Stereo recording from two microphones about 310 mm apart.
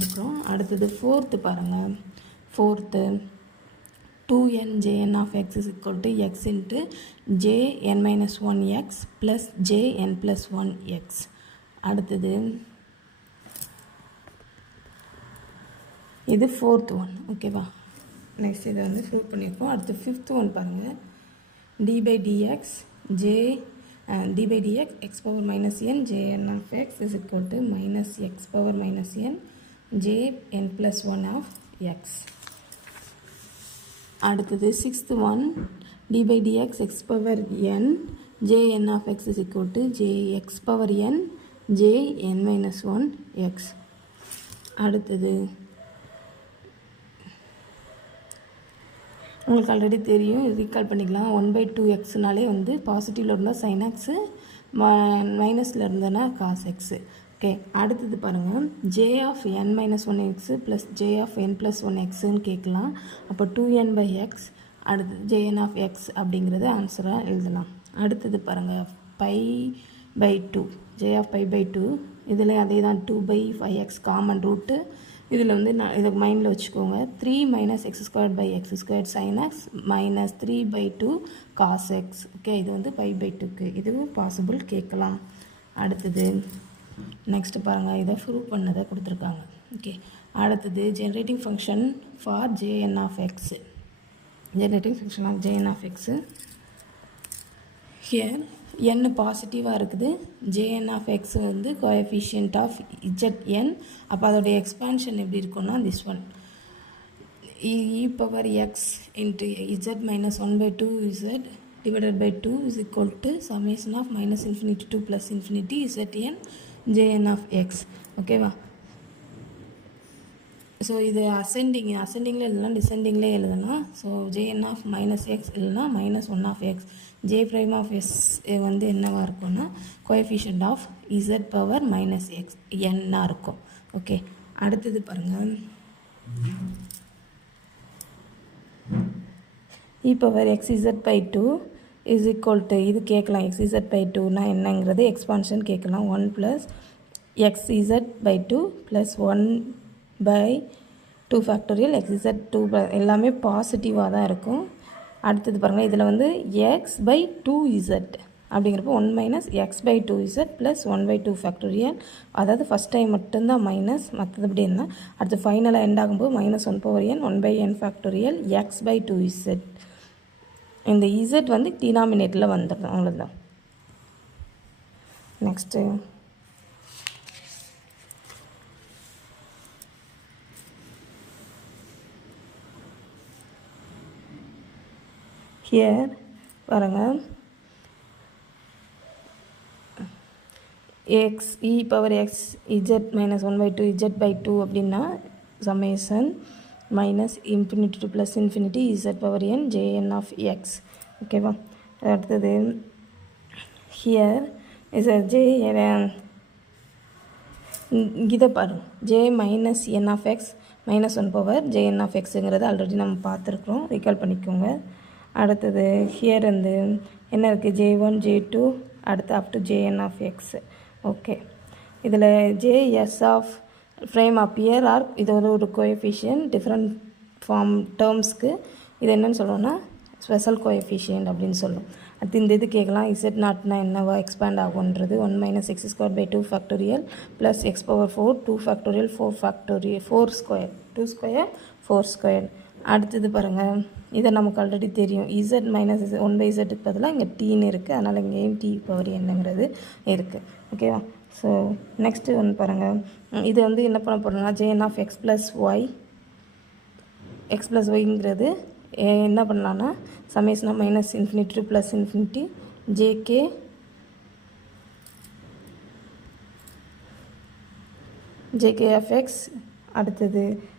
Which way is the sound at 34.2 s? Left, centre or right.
Centre.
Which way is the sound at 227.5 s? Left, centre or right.
Centre.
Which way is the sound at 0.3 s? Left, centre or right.
Right.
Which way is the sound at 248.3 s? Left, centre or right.
Centre.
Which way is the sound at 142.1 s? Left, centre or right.
Centre.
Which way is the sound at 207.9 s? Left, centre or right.
Centre.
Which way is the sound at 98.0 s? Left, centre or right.
Right.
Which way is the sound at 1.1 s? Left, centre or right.
Right.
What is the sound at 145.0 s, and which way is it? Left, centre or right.
A woman's voice, centre.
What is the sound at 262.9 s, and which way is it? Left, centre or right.
A woman's voice, centre.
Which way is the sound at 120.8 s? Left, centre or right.
Right.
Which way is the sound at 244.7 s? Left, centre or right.
Centre.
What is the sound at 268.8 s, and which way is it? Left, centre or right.
A woman's voice, right.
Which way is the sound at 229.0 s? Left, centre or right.
Centre.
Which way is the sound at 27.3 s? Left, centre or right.
Right.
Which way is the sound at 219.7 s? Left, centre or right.
Centre.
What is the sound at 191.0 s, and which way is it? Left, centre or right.
Speech, centre.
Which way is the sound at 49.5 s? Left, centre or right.
Centre.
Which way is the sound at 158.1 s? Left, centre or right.
Centre.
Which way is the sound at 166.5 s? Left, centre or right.
Centre.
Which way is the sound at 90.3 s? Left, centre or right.
Right.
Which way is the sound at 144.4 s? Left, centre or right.
Centre.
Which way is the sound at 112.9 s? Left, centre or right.
Right.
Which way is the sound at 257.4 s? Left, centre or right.
Centre.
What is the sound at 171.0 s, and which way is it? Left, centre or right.
A woman's voice, centre.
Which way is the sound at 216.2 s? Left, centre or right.
Right.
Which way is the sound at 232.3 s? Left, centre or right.
Centre.